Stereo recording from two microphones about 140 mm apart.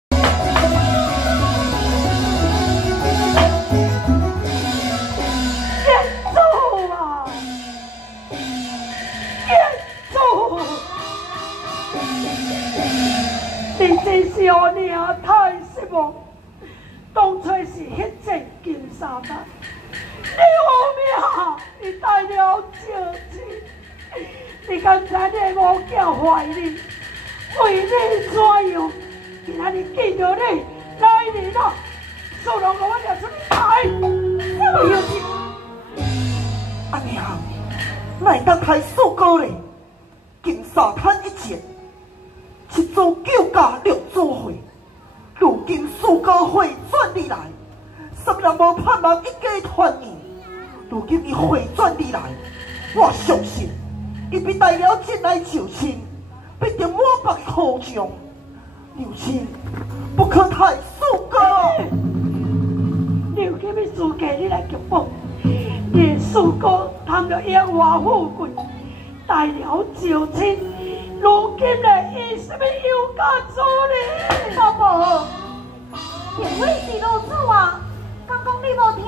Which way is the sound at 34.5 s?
15° right (ahead or behind).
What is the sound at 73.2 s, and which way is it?
A woman's voice, 20° right (ahead or behind).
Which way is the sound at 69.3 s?
15° right (ahead or behind).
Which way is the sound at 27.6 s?
15° right (ahead or behind).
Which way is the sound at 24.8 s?
15° right (ahead or behind).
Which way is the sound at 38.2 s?
20° right (ahead or behind).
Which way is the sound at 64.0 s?
15° right (ahead or behind).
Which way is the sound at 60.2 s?
20° right (ahead or behind).